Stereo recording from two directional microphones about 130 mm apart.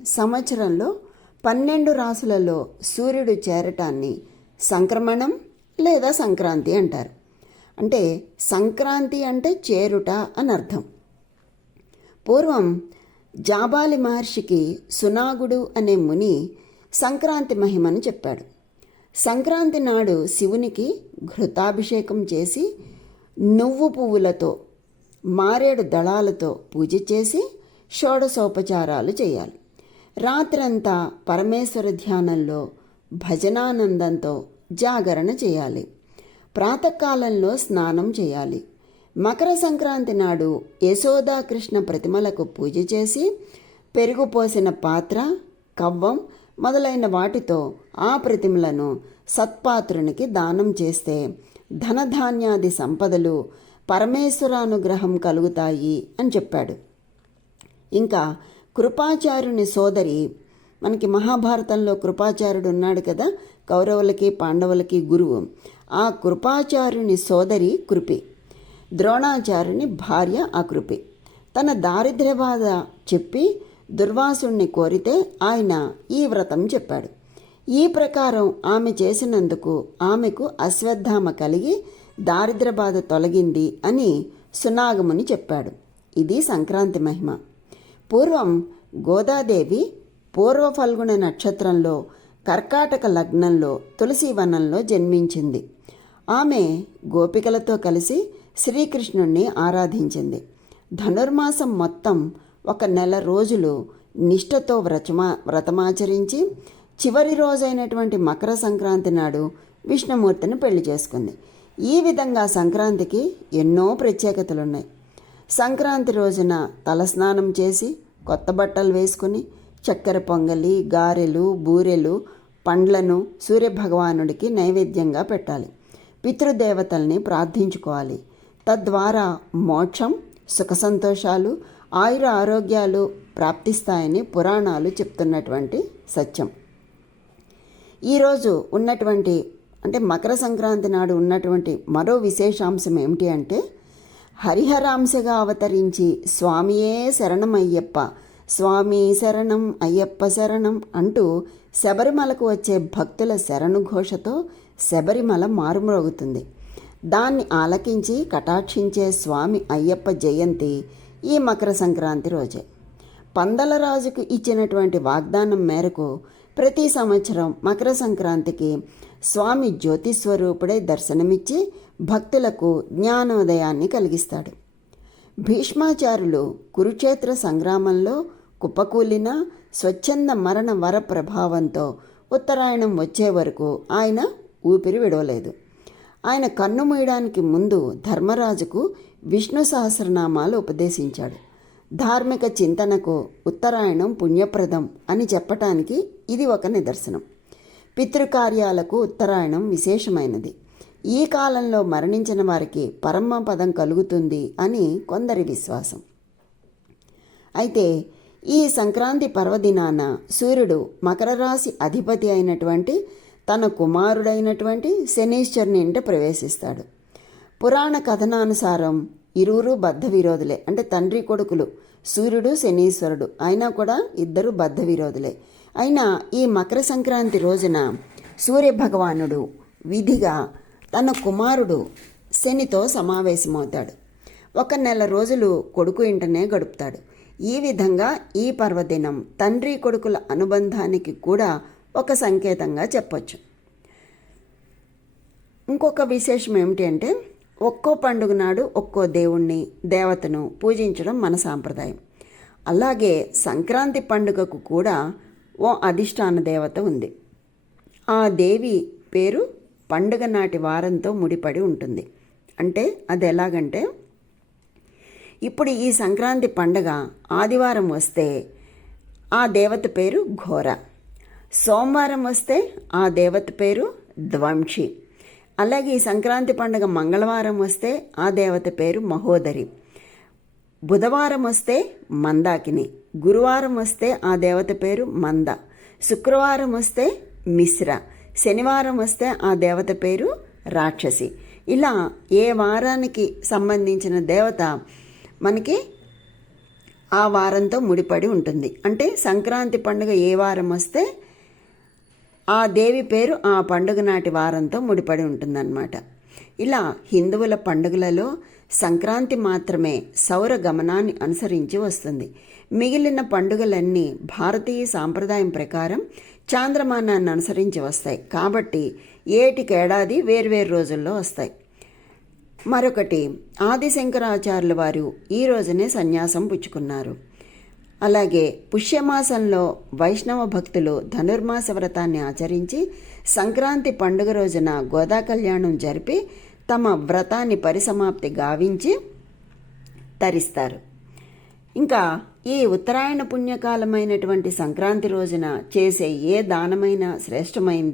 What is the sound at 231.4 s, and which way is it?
Speech, 40° left (ahead or behind).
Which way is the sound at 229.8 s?
25° left (ahead or behind).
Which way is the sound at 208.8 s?
35° left (ahead or behind).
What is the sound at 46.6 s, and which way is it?
Speech, 35° left (ahead or behind).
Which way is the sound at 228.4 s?
25° left (ahead or behind).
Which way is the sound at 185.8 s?
35° left (ahead or behind).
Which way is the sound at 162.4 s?
25° left (ahead or behind).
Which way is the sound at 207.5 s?
35° left (ahead or behind).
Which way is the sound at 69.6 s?
35° left (ahead or behind).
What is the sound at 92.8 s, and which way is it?
A woman's voice, 35° left (ahead or behind).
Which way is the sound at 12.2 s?
30° left (ahead or behind).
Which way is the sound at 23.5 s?
35° left (ahead or behind).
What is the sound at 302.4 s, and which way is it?
A woman's voice, 15° left (ahead or behind).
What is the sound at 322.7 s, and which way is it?
A woman's voice, 25° left (ahead or behind).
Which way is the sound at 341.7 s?
10° left (ahead or behind).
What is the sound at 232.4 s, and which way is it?
Speech, 35° left (ahead or behind).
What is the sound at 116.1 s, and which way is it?
A woman's voice, 25° left (ahead or behind).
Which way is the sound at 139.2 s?
30° left (ahead or behind).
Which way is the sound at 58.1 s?
40° left (ahead or behind).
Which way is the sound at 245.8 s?
15° left (ahead or behind).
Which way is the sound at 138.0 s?
30° left (ahead or behind).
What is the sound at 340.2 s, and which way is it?
Speech, 15° left (ahead or behind).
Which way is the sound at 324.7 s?
15° left (ahead or behind).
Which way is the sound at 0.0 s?
25° left (ahead or behind).